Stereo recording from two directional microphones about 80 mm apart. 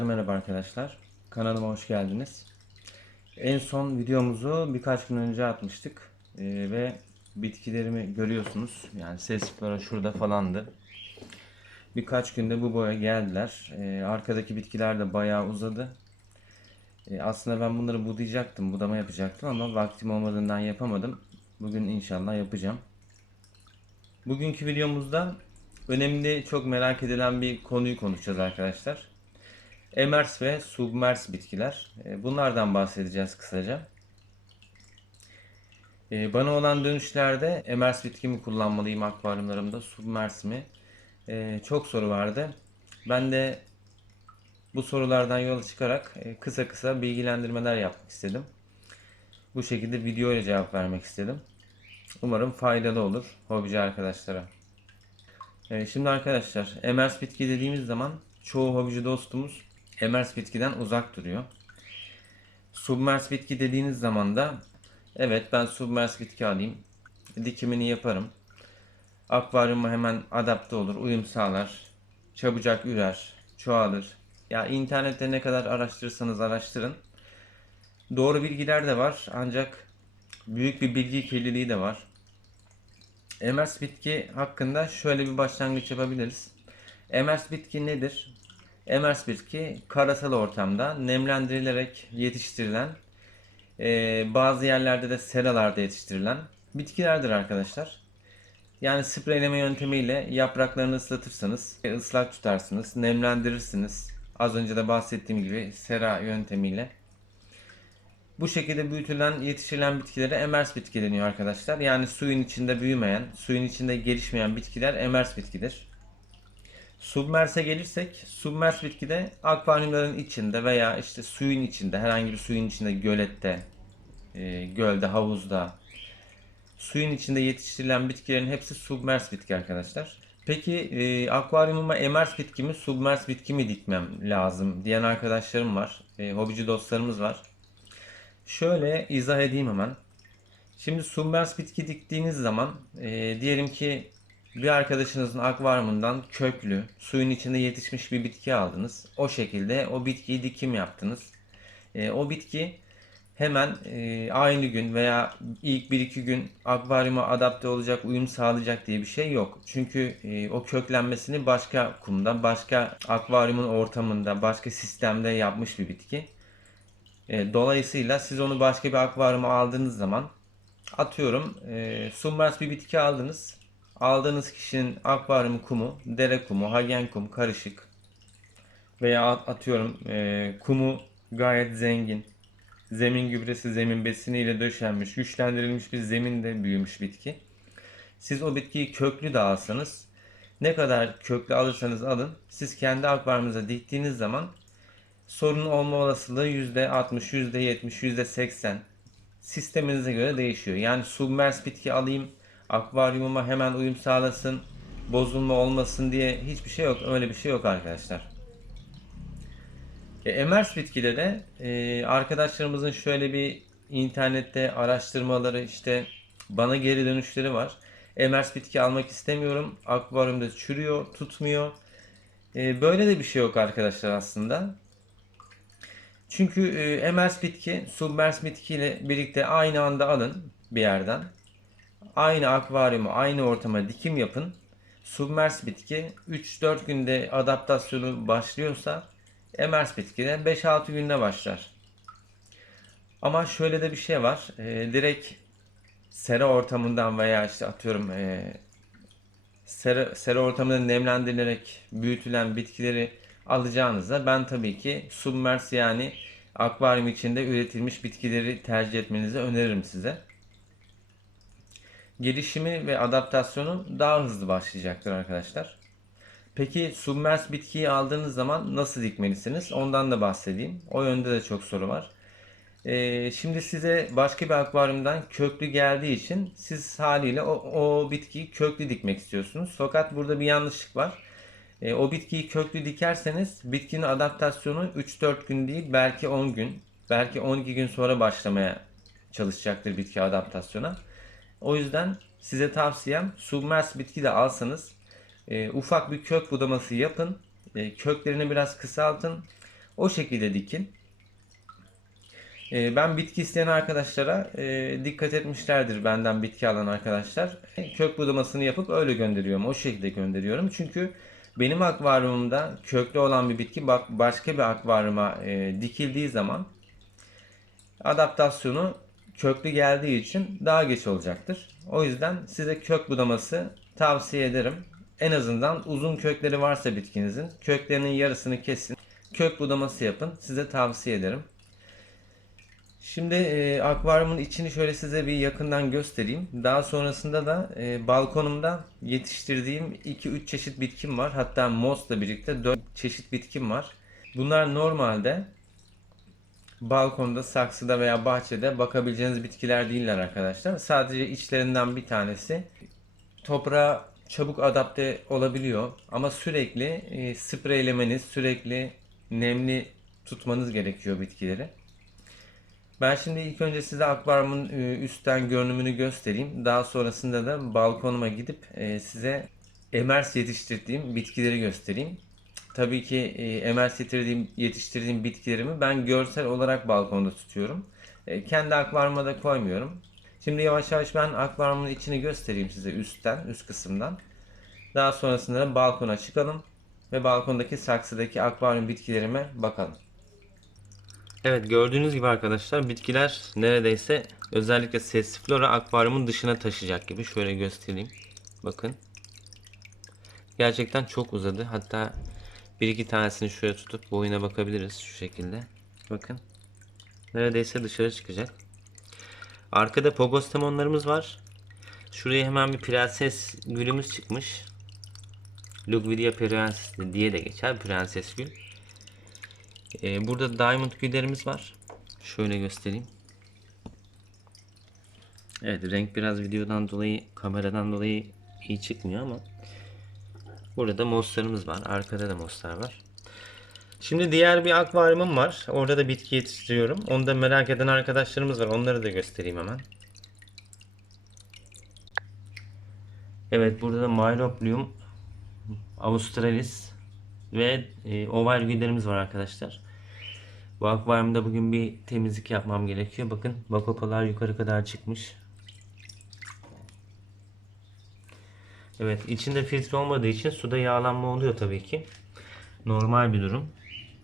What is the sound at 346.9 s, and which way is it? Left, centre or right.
Speech, left.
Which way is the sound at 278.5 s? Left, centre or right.
Left.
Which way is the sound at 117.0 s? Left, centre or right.
Left.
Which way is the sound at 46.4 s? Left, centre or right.
Left.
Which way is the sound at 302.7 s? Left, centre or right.
Left.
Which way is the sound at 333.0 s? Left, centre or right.
Left.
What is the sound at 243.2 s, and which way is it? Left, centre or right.
Speech, left.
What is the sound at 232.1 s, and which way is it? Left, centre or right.
Speech, left.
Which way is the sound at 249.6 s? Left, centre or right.
Left.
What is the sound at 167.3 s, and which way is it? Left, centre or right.
Speech, left.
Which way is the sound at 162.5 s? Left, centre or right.
Left.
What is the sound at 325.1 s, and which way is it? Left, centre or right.
Speech, left.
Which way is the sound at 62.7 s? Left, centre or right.
Left.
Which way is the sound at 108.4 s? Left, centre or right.
Left.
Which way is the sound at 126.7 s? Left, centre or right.
Left.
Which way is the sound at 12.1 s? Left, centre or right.
Left.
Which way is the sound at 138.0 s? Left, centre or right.
Left.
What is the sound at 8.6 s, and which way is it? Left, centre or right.
Speech, centre.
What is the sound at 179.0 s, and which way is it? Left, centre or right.
Speech, left.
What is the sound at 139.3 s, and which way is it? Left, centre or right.
A man's voice, left.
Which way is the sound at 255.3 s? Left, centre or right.
Left.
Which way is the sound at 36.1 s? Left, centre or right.
Left.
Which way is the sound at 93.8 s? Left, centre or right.
Left.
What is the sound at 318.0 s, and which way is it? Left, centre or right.
Speech, left.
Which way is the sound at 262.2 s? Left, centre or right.
Left.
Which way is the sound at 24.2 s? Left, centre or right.
Left.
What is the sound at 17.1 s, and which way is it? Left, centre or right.
Speech, left.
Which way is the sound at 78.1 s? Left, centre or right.
Left.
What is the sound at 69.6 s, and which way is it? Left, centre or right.
Speech, left.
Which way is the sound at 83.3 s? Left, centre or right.
Left.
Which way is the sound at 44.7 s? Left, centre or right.
Left.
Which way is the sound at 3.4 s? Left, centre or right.
Left.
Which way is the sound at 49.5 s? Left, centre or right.
Left.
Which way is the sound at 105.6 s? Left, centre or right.
Left.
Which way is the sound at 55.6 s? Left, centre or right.
Left.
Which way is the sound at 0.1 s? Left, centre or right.
Left.